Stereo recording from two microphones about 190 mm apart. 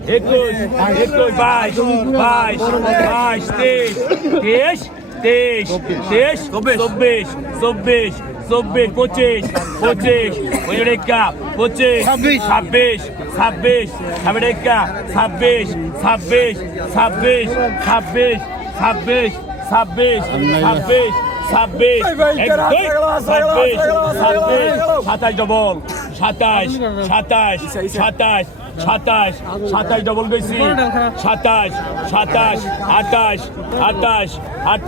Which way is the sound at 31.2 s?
35° left (ahead or behind).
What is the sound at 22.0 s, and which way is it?
A man's voice, 15° right (ahead or behind).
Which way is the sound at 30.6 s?
65° left (ahead or behind).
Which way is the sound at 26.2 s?
40° left (ahead or behind).